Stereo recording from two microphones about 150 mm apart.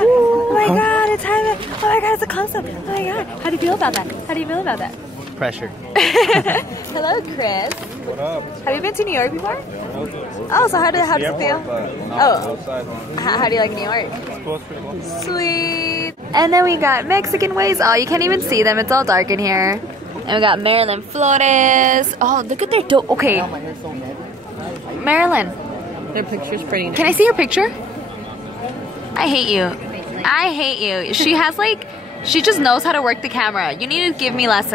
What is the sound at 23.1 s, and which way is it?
A woman's voice, 15° right (ahead or behind).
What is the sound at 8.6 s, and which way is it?
A woman's voice, 15° left (ahead or behind).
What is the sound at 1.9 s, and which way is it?
A woman's voice, 10° left (ahead or behind).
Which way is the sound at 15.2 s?
25° left (ahead or behind).